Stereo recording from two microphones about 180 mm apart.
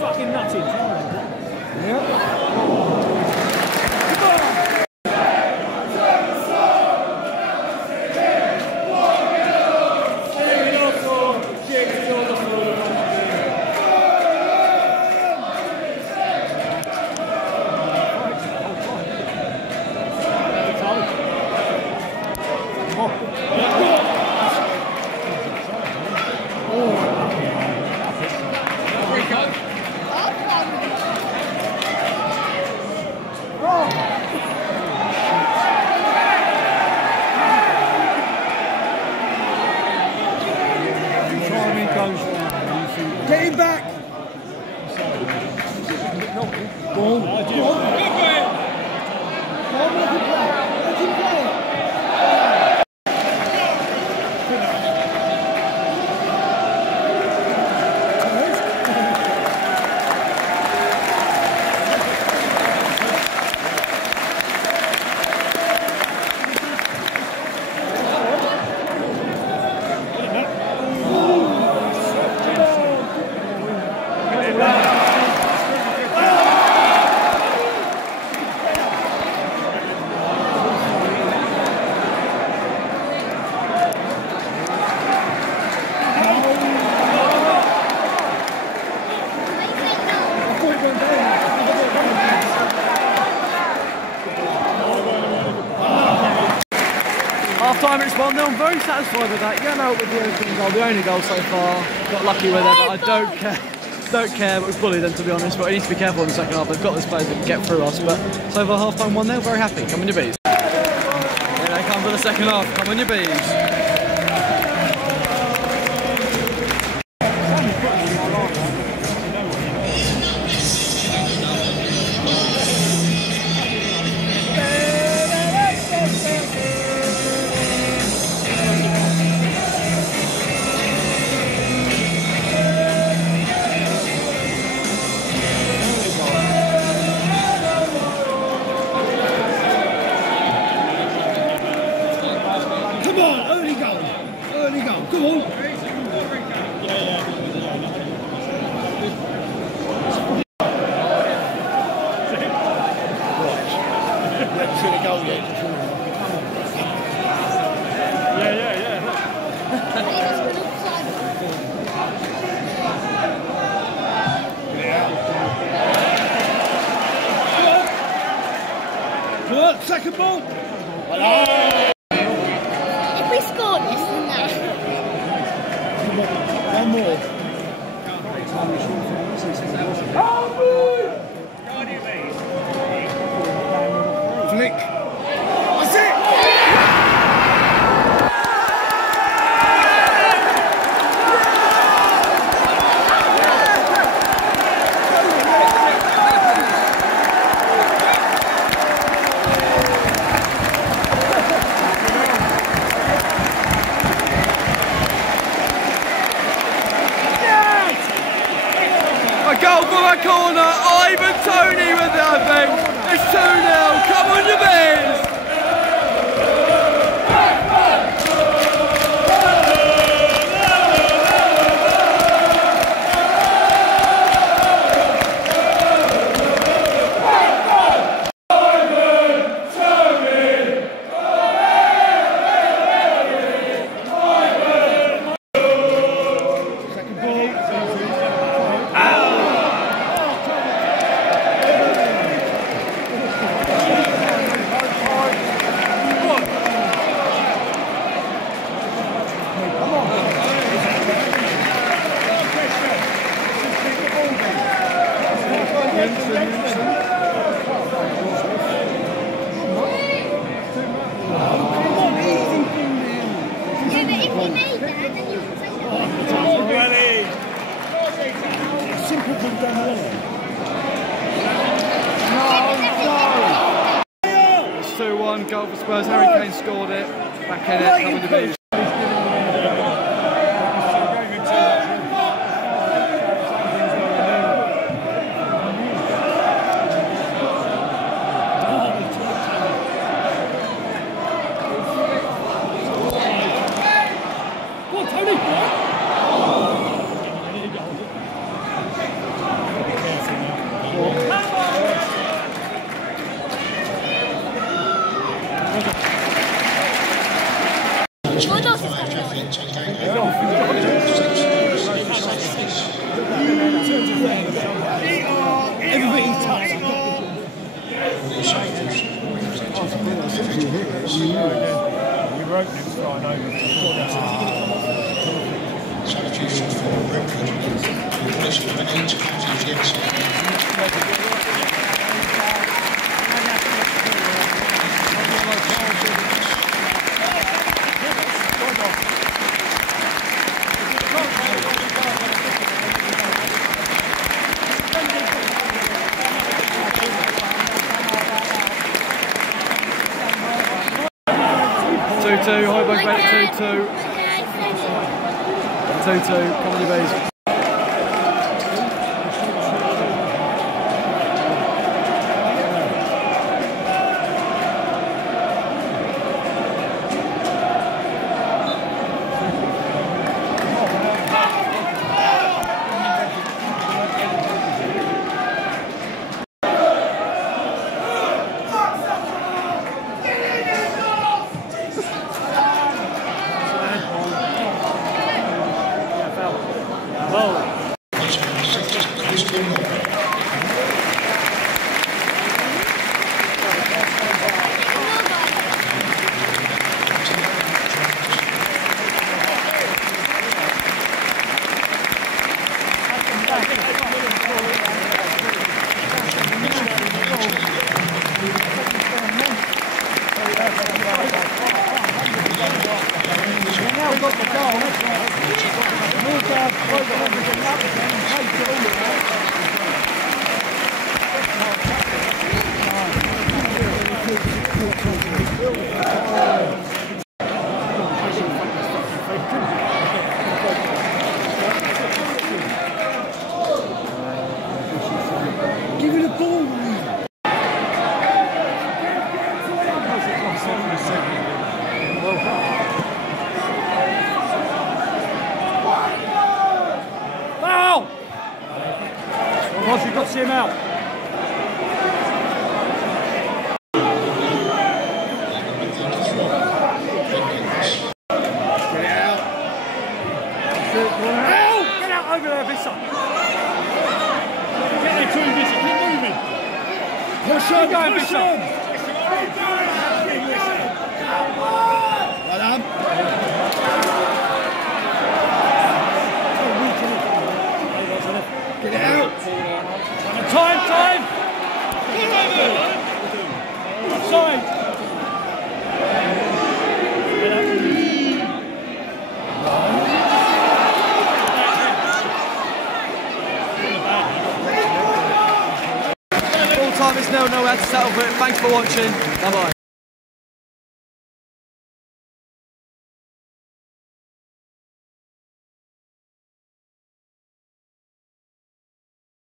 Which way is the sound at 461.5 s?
70° left (ahead or behind).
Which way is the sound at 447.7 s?
25° left (ahead or behind).